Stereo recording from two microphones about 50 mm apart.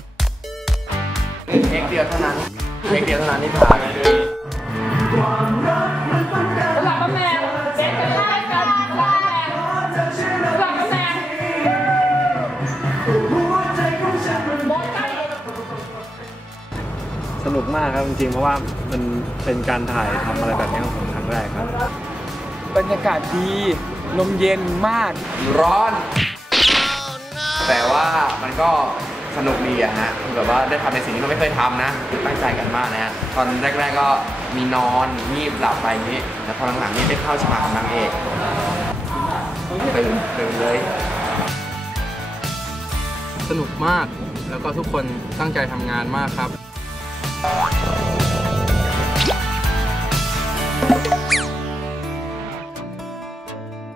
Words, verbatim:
เอกเดียวเท่านั้นเอกเดียวเท่านั้นที่ผ่านสลับตำแหน่งเซ็ตกันได้กันสลับตำแหน่งสลับตำแหน่งสนุกมากครับจริงๆเพราะว่ามันเป็นการถ่ายทำอะไรแบบนี้ของผมครั้งแรกครับบรรยากาศดีลมเย็นมากร้อนแต่ว่ามันก็สนุกดีอะฮะคือแบบว่าได้ทำในสิ่งที่เราไม่เคยทำนะตั้งใจกันมากนะฮะตอนแรกๆก็มีนอนงีบหลับไปอย่างนี้แต่พอหลังๆนี่ได้เข้าฉากกับนางเอกตื่นตื่นเลยสนุกมากแล้วก็ทุกคนตั้งใจทำงานมากครับ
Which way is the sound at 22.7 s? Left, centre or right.
Centre.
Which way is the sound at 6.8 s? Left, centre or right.
Centre.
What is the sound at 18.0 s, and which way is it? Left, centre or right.
Speech, centre.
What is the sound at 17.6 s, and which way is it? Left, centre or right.
Speech, centre.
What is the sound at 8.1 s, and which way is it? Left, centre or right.
Music, left.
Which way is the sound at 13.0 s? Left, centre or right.
Centre.